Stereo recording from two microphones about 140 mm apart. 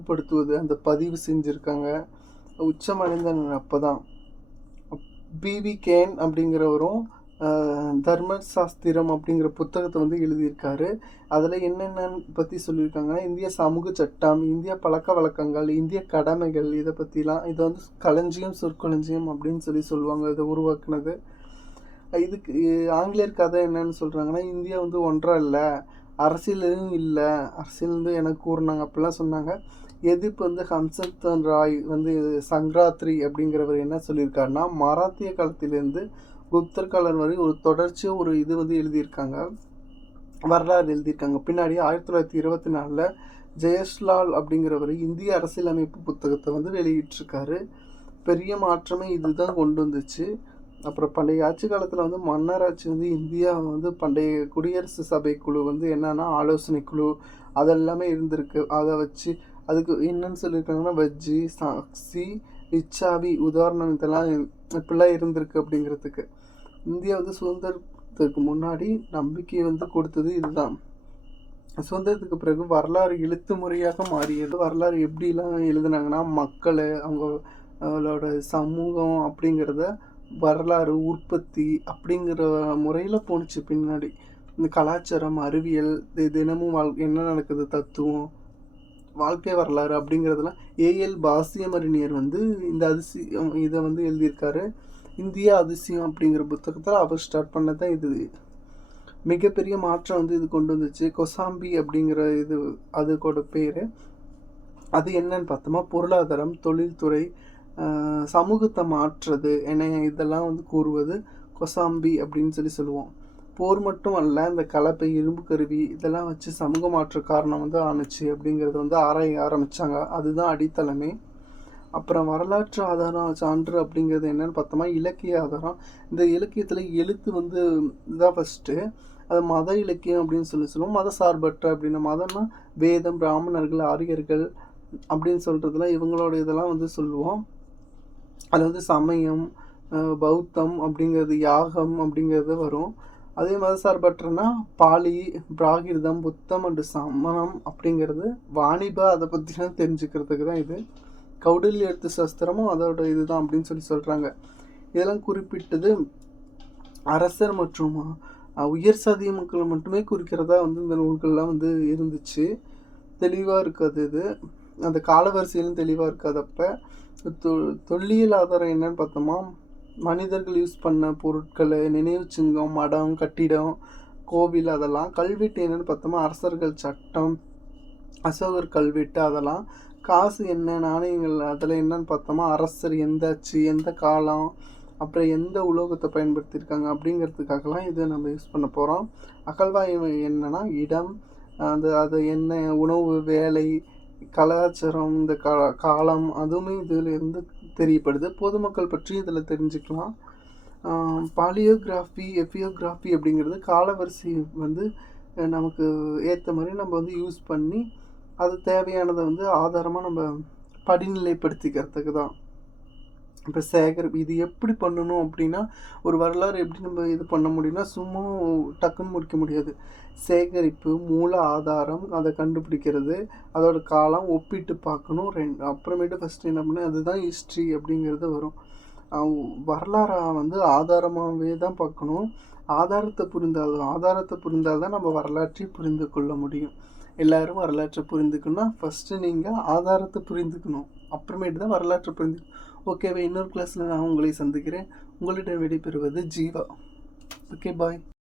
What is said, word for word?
படுத்துவது அந்த பதிவு செஞ்சுருக்காங்க. உச்சமடைந்த அப்போ தான் பிவி கேன் அப்படிங்கிறவரும் தர்ம சாஸ்திரம் அப்படிங்கிற புத்தகத்தை வந்து எழுதியிருக்காரு. அதில் என்னென்ன பற்றி சொல்லியிருக்காங்கன்னா, இந்திய சமூக சட்டம், இந்திய பழக்க வழக்கங்கள், இந்திய கடமைகள், இதை பற்றிலாம். இதை வந்து களஞ்சியம் சொற்களஞ்சியம் அப்படின்னு சொல்லி சொல்லுவாங்க, இதை உருவாக்குனது. இதுக்கு ஆங்கிலேயர் கதை என்னன்னு சொல்கிறாங்கன்னா, இந்தியா வந்து ஒன்றா இல்லை, அரசியலும் இல்லை, அரசியல் வந்து எனக்கு கூறினாங்க அப்படிலாம் சொன்னாங்க. எதிர்ப்பு வந்து ஹம்சந்தன் ராய் வந்து சங்கராத்ரி அப்படிங்கிறவர் என்ன சொல்லியிருக்காருன்னா, மராத்திய காலத்திலேருந்து குப்தர் காலம் வரை ஒரு தொடர்ச்சியாக ஒரு இது வந்து எழுதியிருக்காங்க, வரலாறு எழுதியிருக்காங்க. பின்னாடி ஆயிரத்தி தொள்ளாயிரத்தி இருபத்தி நாலில் ஜெயஸ்லால் அப்படிங்கிறவர் இந்திய அரசியலமைப்பு புத்தகத்தை வந்து வெளியிட்டிருக்காரு. பெரிய மாற்றமே இதுதான் கொண்டு வந்துச்சு. அப்புறம் பண்டைய ஆட்சி காலத்தில் வந்து மன்னராட்சி வந்து இந்தியா வந்து பண்டைய குடியரசு சபை குழு வந்து என்னென்னா ஆலோசனை குழு அதெல்லாமே இருந்திருக்கு. அதை வச்சு அதுக்கு என்னன்னு சொல்லியிருக்காங்கன்னா, வஜ்ஜி, சாக்சி, லிச்சாவி உதாரணம் இதெல்லாம் இப்படிலாம் இருந்திருக்கு. அப்படிங்கிறதுக்கு இந்தியா வந்து சுதந்திரத்துக்கு முன்னாடி நம்பிக்கை வந்து கொடுத்தது இதுதான். சுதந்திரத்துக்கு பிறகு வரலாறு எழுத்து முறையாக மாறியது. வரலாறு எப்படிலாம் எழுதுனாங்கன்னா, மக்களை அவங்களோட சமூகம் அப்படிங்கிறத வரலாறு உற்பத்தி அப்படிங்கிற முறையில் போணுச்சு. பின்னாடி இந்த கலாச்சாரம், அறிவியல், தினமும் வாழ் என்ன நடக்குது, தத்துவம், வாழ்க்கை வரலாறு அப்படிங்கிறதுலாம் ஏஎல் பாசியமரினியர் வந்து இந்த அதிசயம் இதை வந்து எழுதியிருக்காரு. இந்தியா அதிசயம் அப்படிங்கிற புத்தகத்தில் அவர் ஸ்டார்ட் பண்ணதான் இது. மிகப்பெரிய மாற்றம் வந்து இது கொண்டு வந்துச்சு. கொசாம்பி அப்படிங்கிற இது அதுக்கோட பேர். அது என்னன்னு பார்த்தோமா, பொருளாதாரம், தொழில்துறை, சமூகத்தை மாற்றுறது என இதெல்லாம் வந்து கூறுவது கொசாம்பி அப்படின்னு சொல்லி சொல்லுவோம். போர் மட்டும் அல்ல, இந்த கலப்பை, இரும்பு கருவி இதெல்லாம் வச்சு சமூக மாற்ற காரணம் வந்து ஆணுச்சு அப்படிங்கிறத வந்து ஆராய ஆரம்பித்தாங்க. அதுதான் அடித்தளமே. அப்புறம் வரலாற்று ஆதாரம் சான்று அப்படிங்கிறது என்னன்னு பார்த்தோமா, இலக்கிய ஆதாரம். இந்த இலக்கியத்தில் எழுத்து வந்து இதான் ஃபஸ்ட்டு. அது மத இலக்கியம் அப்படின்னு சொல்லி சொல்லுவோம். மத சார்பற்ற அப்படின்னா, மதம்னா வேதம், பிராமணர்கள், ஆரியர்கள் அப்படின்னு சொல்கிறதுல இவங்களோட இதெல்லாம் வந்து சொல்லுவோம். அது வந்து சமயம், பௌத்தம் அப்படிங்கிறது, யாகம் அப்படிங்கிறது வரும். அதே மத சார்பற்றனா பாலி, பிராகிருதம், புத்தம் அண்டு சமணம் அப்படிங்கிறது வாணிபா, அதை பற்றிலாம் தெரிஞ்சுக்கிறதுக்கு தான் இது. கௌடில்ய எழுத்து சாஸ்திரமும் அதோட இதுதான் அப்படின்னு சொல்லி சொல்கிறாங்க. இதெல்லாம் குறிப்பிட்டது அரசர் மற்றும் உயர் சாதிய மக்களை மட்டுமே குறிக்கிறதா வந்து இந்த நூல்கள்லாம் வந்து இருந்துச்சு. தெளிவாக இருக்காது இது, அந்த காலவரிசையிலும் தெளிவாக இருக்காதப்போ. தொ தொல்லியல் ஆதாரம் என்னன்னு பார்த்தோமா, மனிதர்கள் யூஸ் பண்ண பொருட்கள், நினைவு சிங்கம், மடம், கட்டிடம், கோவில் அதெல்லாம். கல்வெட்டு என்னென்னு பார்த்தோமா, அரசர்கள் சட்டம், அசோகர் கல்வெட்டு அதெல்லாம். காசு என்ன, நாணயங்கள் அதில் என்னன்னு பார்த்தோமா, அரசர் எந்த அச்சு, எந்த காலம், அப்புறம் எந்த உலோகத்தை பயன்படுத்தியிருக்காங்க அப்படிங்கிறதுக்காகலாம் இதை நம்ம யூஸ் பண்ண போகிறோம். அகழ்வாய்வு என்னன்னா, இடம், அந்த அது என்ன, உணவு, வேலை, கலாச்சாரம், இந்த கா காலம் அதுவுமே இதில் இருந்து தெரியப்படுது. பொதுமக்கள் பற்றி இதில் தெரிஞ்சுக்கலாம். பாலியோகிராஃபி, எஃபியோகிராஃபி அப்படிங்கிறது காலவரிசை வந்து நமக்கு ஏற்ற மாதிரி நம்ம வந்து யூஸ் பண்ணி அது தேவையானதை வந்து ஆதாரமாக நம்ம படிநிலைப்படுத்திக்கிறதுக்கு தான். இப்போ சேகர் இது எப்படி பண்ணணும் அப்படின்னா, ஒரு வரலாறு எப்படி நம்ம இது பண்ண முடியும்னா, சும்மா டக்குன்னு முடிக்க முடியாது. சேகரிப்பு, மூல ஆதாரம், அதை கண்டுபிடிக்கிறது, அதோட காலம் ஒப்பிட்டு பார்க்கணும். ரெண்டு அப்புறமேட்டு ஃபஸ்ட்டு என்ன பண்ண, அதுதான் ஹிஸ்ட்ரி அப்படிங்கிறது வரும். வரலாறை வந்து ஆதாரமாகவே தான் பார்க்கணும். ஆதாரத்தை புரிந்தால் ஆதாரத்தை புரிந்தால் தான் நம்ம வரலாற்றை புரிந்து கொள்ள முடியும். எல்லோரும் வரலாற்றை புரிந்துக்கணும்னா ஃபஸ்ட்டு நீங்கள் ஆதாரத்தை புரிந்துக்கணும், அப்புறமேட்டு தான் வரலாற்றை புரிந்துக்கணும். ஓகேவா, இன்னொரு கிளாஸில் நான் உங்களை சந்திக்கிறேன். உங்கள்கிட்ட விடைபெறுவது ஜீவா. ஓகே, பாய்.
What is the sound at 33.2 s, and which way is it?
Speech, 10° right (ahead or behind).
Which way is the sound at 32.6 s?
40° left (ahead or behind).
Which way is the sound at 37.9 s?
45° left (ahead or behind).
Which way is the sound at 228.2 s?
5° right (ahead or behind).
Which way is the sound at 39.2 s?
10° right (ahead or behind).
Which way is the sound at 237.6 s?
45° left (ahead or behind).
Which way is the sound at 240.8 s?
10° right (ahead or behind).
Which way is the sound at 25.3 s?
10° right (ahead or behind).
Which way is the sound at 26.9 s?
15° right (ahead or behind).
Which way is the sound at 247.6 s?
45° left (ahead or behind).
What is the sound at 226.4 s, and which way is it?
Speech, 10° right (ahead or behind).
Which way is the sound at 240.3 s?
40° left (ahead or behind).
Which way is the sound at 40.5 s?
10° right (ahead or behind).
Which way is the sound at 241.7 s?
40° left (ahead or behind).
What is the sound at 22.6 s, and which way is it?
Speech, 15° right (ahead or behind).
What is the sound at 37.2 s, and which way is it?
Speech, 5° right (ahead or behind).